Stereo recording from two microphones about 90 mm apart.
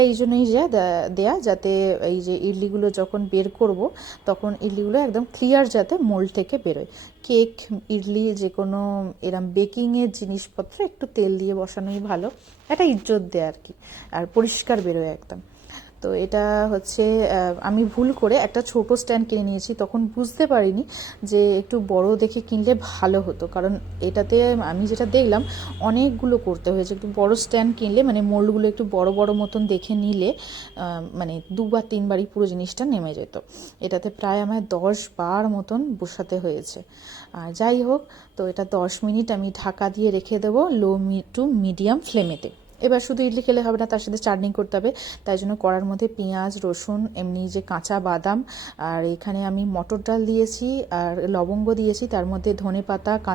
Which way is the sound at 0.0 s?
40° right (ahead or behind).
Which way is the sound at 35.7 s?
40° right (ahead or behind).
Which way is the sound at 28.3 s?
40° right (ahead or behind).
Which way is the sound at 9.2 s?
35° right (ahead or behind).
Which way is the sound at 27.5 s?
60° right (ahead or behind).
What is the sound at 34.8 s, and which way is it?
Speech, 35° right (ahead or behind).